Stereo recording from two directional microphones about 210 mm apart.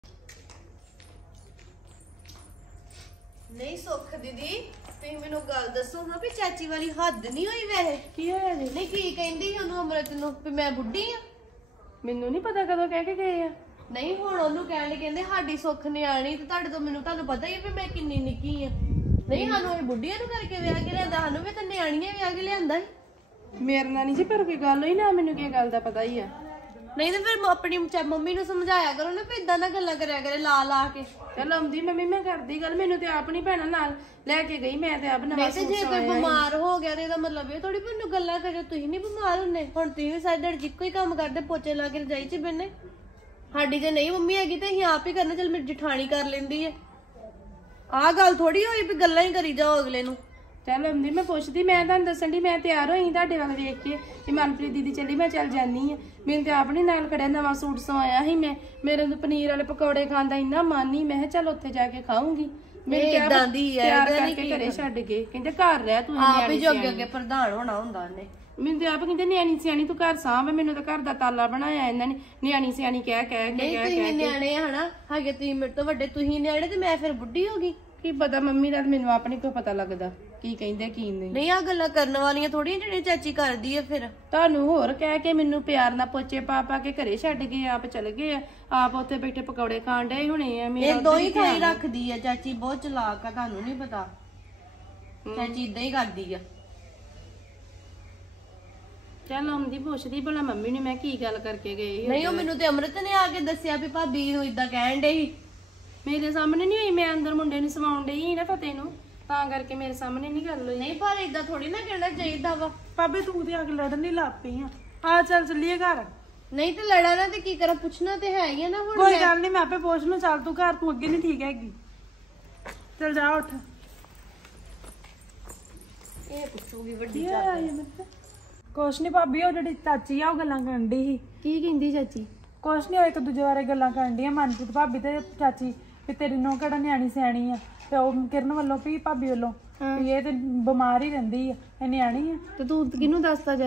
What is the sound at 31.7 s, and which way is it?
A woman's voice, 45° right (ahead or behind).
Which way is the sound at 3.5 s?
Centre (ahead or behind).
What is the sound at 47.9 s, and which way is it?
A woman's voice, centre (ahead or behind).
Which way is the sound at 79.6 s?
40° right (ahead or behind).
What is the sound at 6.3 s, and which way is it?
A woman's voice, centre (ahead or behind).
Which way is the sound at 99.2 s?
5° right (ahead or behind).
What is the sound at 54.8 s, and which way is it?
A woman's voice, centre (ahead or behind).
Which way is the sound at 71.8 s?
5° right (ahead or behind).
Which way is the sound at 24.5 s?
Centre (ahead or behind).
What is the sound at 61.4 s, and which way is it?
A woman's voice, 40° right (ahead or behind).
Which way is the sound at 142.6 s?
35° right (ahead or behind).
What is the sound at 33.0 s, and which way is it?
A woman's voice, centre (ahead or behind).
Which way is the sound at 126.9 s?
55° right (ahead or behind).